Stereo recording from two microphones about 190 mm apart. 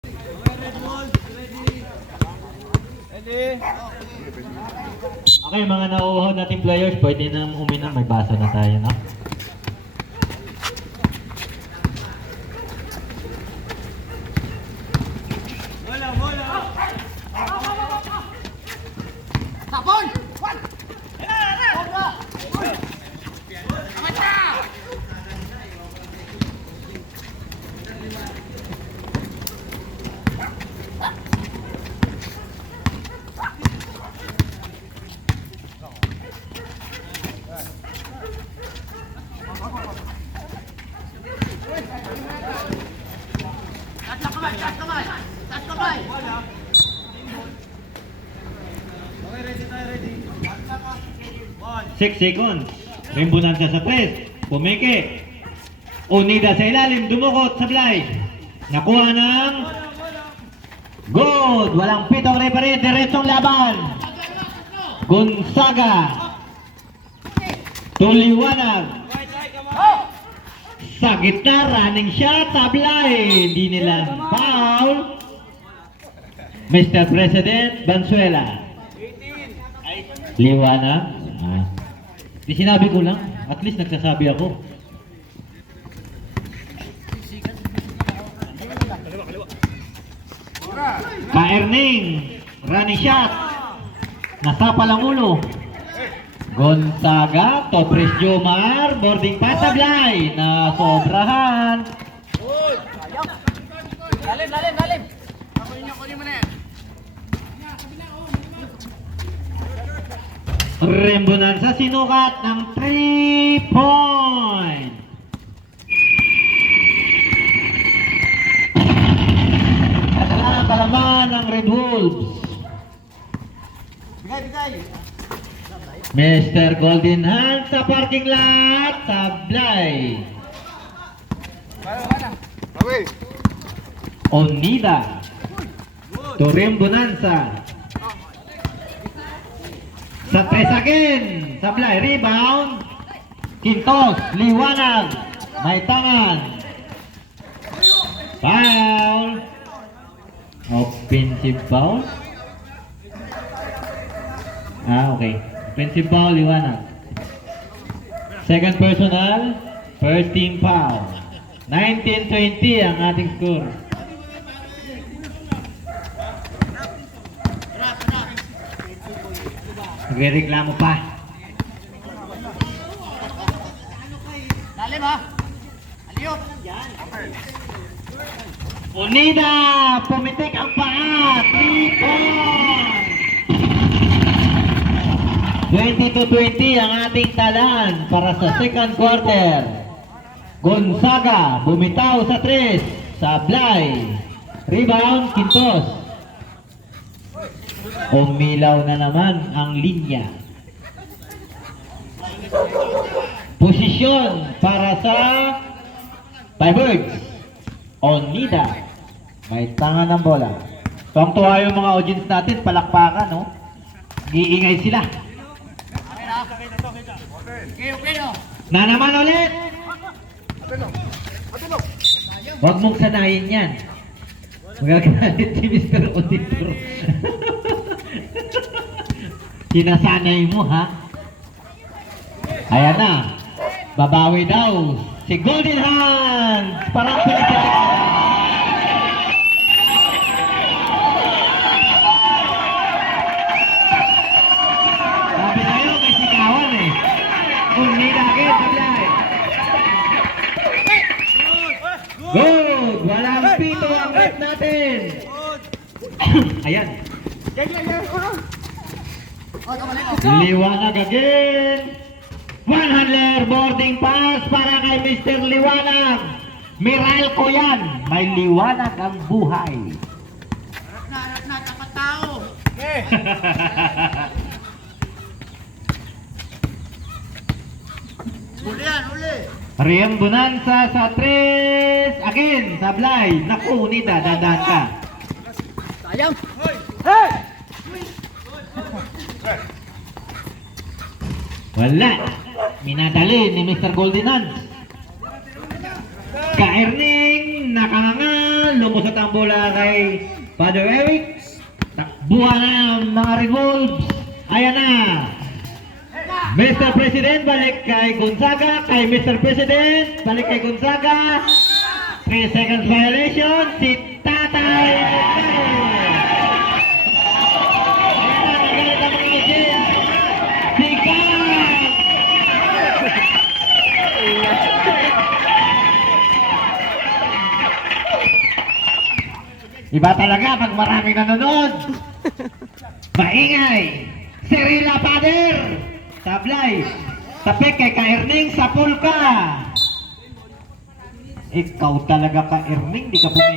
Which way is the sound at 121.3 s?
15° left (ahead or behind).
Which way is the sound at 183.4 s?
30° right (ahead or behind).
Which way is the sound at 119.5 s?
10° left (ahead or behind).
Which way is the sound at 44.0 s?
5° left (ahead or behind).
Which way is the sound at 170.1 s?
50° right (ahead or behind).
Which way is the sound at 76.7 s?
45° left (ahead or behind).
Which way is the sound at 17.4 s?
45° left (ahead or behind).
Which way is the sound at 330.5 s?
15° right (ahead or behind).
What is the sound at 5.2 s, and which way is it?
A man's voice, 35° right (ahead or behind).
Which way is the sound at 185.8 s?
15° left (ahead or behind).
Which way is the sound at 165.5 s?
Centre (ahead or behind).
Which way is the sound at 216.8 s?
10° right (ahead or behind).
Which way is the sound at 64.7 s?
45° left (ahead or behind).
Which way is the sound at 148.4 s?
45° left (ahead or behind).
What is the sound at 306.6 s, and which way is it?
Speech, 50° left (ahead or behind).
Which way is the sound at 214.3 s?
25° right (ahead or behind).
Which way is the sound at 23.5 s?
60° left (ahead or behind).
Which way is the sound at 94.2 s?
40° right (ahead or behind).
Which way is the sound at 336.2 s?
45° right (ahead or behind).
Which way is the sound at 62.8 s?
5° left (ahead or behind).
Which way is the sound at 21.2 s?
40° left (ahead or behind).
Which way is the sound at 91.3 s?
35° right (ahead or behind).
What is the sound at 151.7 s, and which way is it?
Speech, 60° left (ahead or behind).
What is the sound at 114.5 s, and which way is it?
Basketball bounce, 50° right (ahead or behind).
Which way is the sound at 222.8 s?
55° right (ahead or behind).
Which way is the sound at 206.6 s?
35° left (ahead or behind).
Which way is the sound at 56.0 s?
45° right (ahead or behind).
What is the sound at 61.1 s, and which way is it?
Speech, 35° right (ahead or behind).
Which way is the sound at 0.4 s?
35° right (ahead or behind).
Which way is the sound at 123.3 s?
5° left (ahead or behind).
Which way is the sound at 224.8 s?
55° right (ahead or behind).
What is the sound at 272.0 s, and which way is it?
Chop, centre (ahead or behind).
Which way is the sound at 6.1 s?
35° right (ahead or behind).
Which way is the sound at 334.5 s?
55° right (ahead or behind).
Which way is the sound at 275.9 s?
10° left (ahead or behind).